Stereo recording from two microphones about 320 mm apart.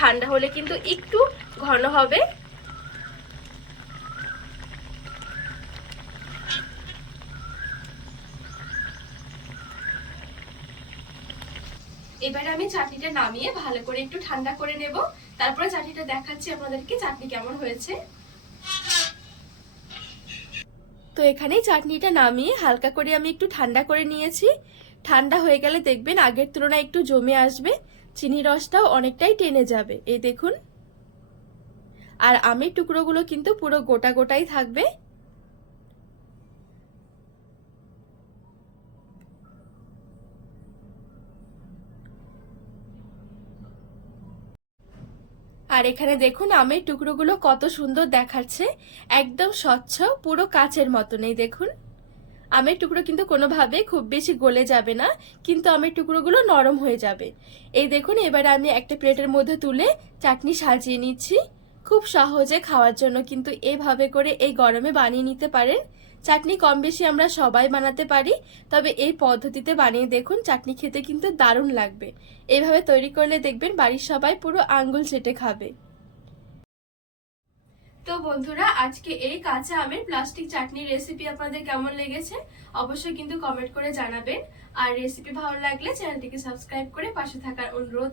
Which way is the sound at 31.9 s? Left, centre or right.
Centre.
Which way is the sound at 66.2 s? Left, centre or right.
Centre.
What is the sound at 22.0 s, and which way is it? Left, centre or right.
A woman's voice, centre.